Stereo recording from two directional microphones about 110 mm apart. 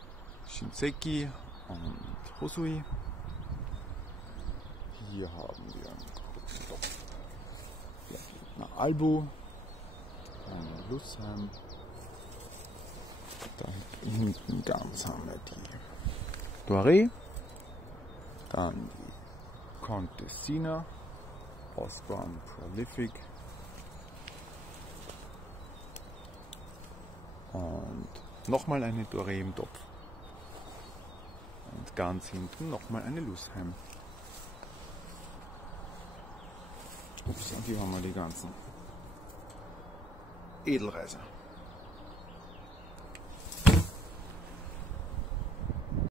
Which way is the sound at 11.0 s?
45° left (ahead or behind).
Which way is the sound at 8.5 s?
50° left (ahead or behind).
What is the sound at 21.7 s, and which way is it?
Speech, 25° left (ahead or behind).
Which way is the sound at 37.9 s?
90° left.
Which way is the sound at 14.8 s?
40° left (ahead or behind).